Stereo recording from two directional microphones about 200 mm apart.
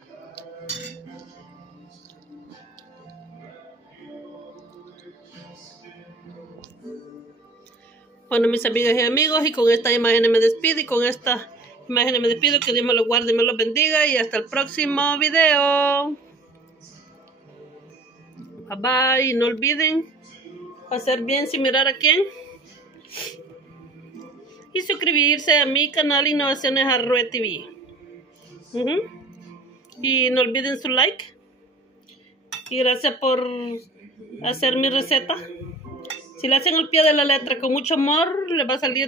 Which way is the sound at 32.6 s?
30° left (ahead or behind).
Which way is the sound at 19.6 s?
15° left (ahead or behind).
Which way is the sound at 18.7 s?
15° left (ahead or behind).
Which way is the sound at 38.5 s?
20° left (ahead or behind).